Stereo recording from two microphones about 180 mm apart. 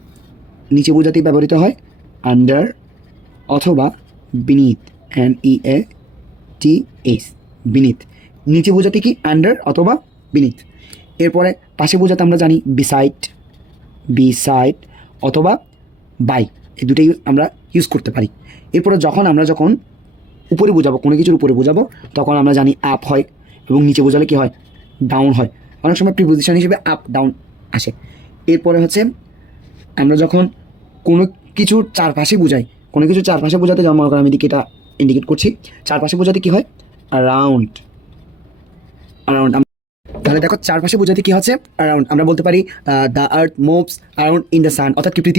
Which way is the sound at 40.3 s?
65° right (ahead or behind).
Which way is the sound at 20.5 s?
40° right (ahead or behind).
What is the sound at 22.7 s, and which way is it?
Speech, 45° right (ahead or behind).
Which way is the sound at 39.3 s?
50° right (ahead or behind).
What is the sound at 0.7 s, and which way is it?
Speech, 50° right (ahead or behind).